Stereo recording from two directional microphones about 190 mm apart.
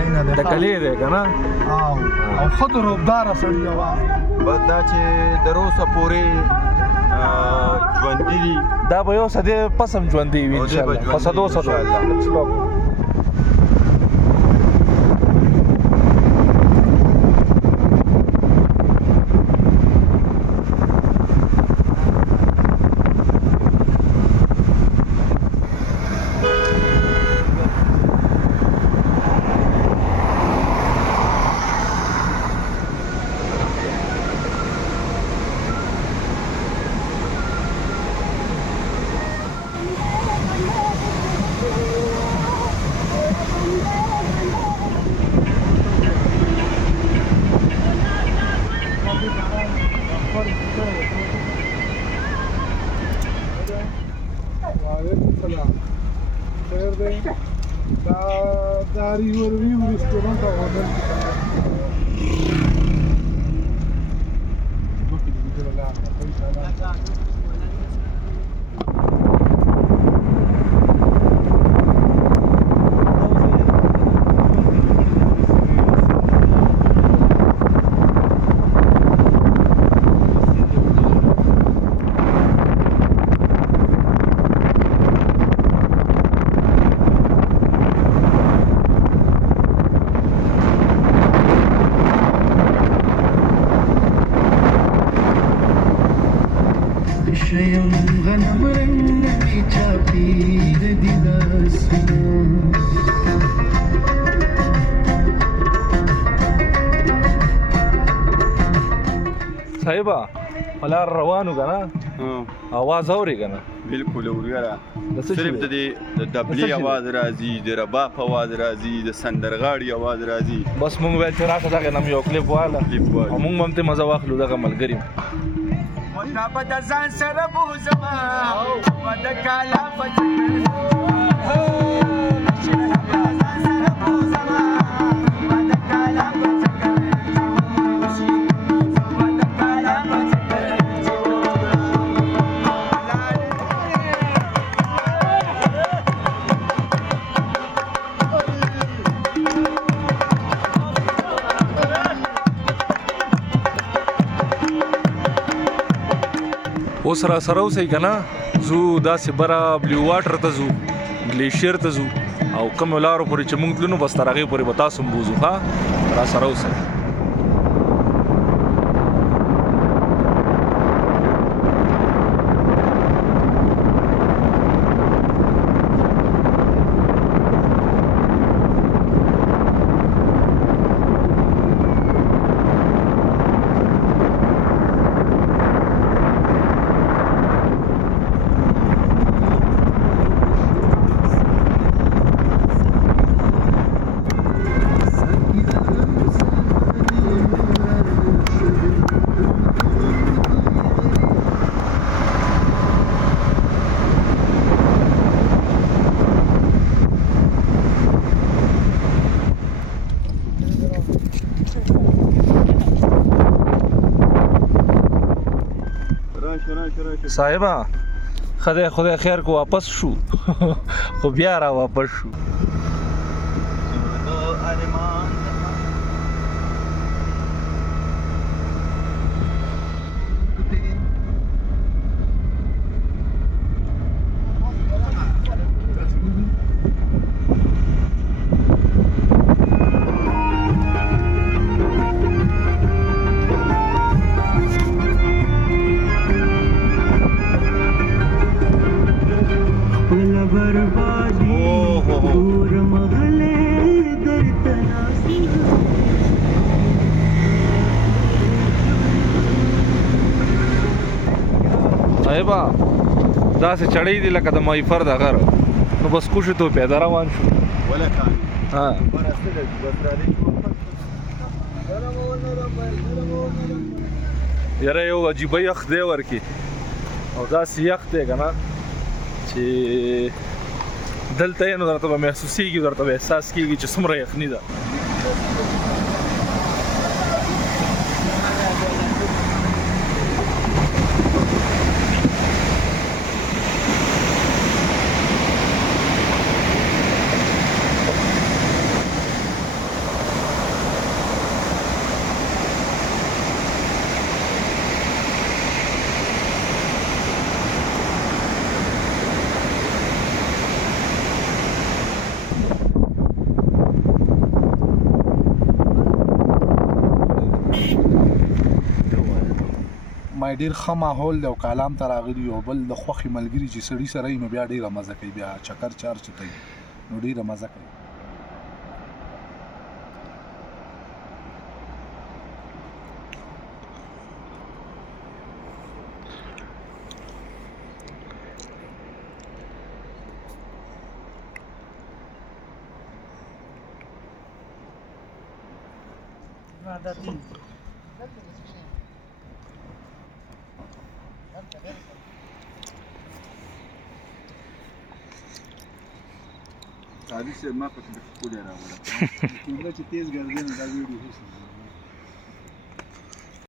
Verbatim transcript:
د کلی دی که نه او ښه دروبداره سړي یوازې بس دا چې تر اوسه پورې ژوندي دي دا به یو څه دی پس هم ژوندي وي انشاءالله په سدو سدو دا ریور ویو ریسټورانټ او هوټل کې صاحبه ولار روانو که نه اواز اورې که نه بلکل اورېږه صرف د دې د دبلې اواز راځي د رباب اواز راځي د سندرغاړي اواز راځي بس مونږ ویل چې راشه دغې نه م یو کلیپ واله او مونږ به هم ترې مزه واخلو دغه ملګري دا به د ځان سره بوزمه به د کاله په اوس را سره اوسئ که نه ځو داسې بره بلیو واټر ته ځو ګلیشیر ته ځو او کومو لارو پورې چې موږ تلو نو بس تر هغې پورې به تاسو هم بوځو ښه را سره اوسئ صاحبہ خدای خدای خیر کو واپس شو خو بیا را واپس شو صاحبہ دا سے چڑھئی دی لکه د مایفر د غر نو بس کوشش ته پیدا روان شو ولا کانی ها ورسره بس را دي یاره یو عجیب یخ دی ورکی او دا سی یخ دی کنه چې دلته نو درته محسوسیږي درته احساس کیږي چې څومره یخني ده ما ډیر ښه ماحول دی او کالام ته راغلي یو بل د خوښې ملګري چې سړي سره وي نو بیا ډېره مزه کوي بیا چکر چار چې کوي نو ډېره مزه کوي تعریف سے ما پتہ کو دے رہا ہوں څنګه چې تیز ګرځي نه دا ویډیو هیڅ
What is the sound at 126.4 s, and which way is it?
Music, 5° right (ahead or behind).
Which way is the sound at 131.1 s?
10° right (ahead or behind).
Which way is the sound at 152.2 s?
10° left (ahead or behind).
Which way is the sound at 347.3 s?
10° left (ahead or behind).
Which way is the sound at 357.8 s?
5° left (ahead or behind).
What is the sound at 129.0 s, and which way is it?
A man's voice, 5° right (ahead or behind).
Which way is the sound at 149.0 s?
15° left (ahead or behind).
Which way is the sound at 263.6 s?
5° right (ahead or behind).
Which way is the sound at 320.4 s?
Centre (ahead or behind).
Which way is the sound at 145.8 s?
10° left (ahead or behind).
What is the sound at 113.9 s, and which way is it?
A man's voice, centre (ahead or behind).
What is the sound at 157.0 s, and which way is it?
A man's voice, centre (ahead or behind).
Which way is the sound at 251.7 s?
10° left (ahead or behind).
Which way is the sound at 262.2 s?
5° left (ahead or behind).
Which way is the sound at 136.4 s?
10° right (ahead or behind).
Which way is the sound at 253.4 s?
45° right (ahead or behind).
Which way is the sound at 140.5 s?
Centre (ahead or behind).